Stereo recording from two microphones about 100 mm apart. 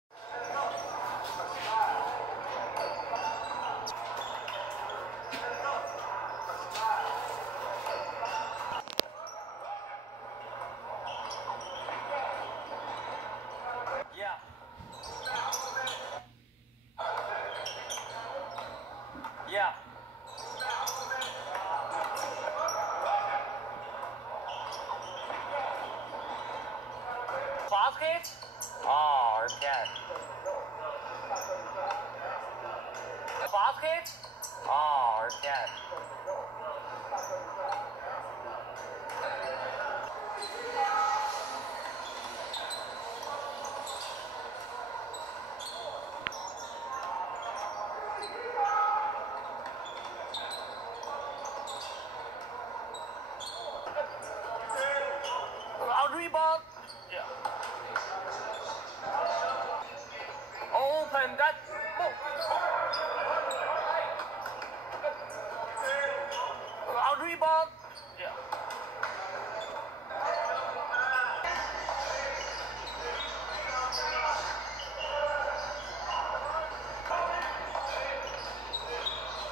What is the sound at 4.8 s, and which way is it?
Basketball bounce, 20° left (ahead or behind).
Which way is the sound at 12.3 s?
20° left (ahead or behind).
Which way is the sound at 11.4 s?
25° left (ahead or behind).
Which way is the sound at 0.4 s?
50° left (ahead or behind).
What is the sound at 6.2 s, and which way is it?
Basketball bounce, 35° left (ahead or behind).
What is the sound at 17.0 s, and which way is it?
Bow-wow, 40° left (ahead or behind).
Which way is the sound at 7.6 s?
25° left (ahead or behind).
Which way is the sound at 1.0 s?
45° left (ahead or behind).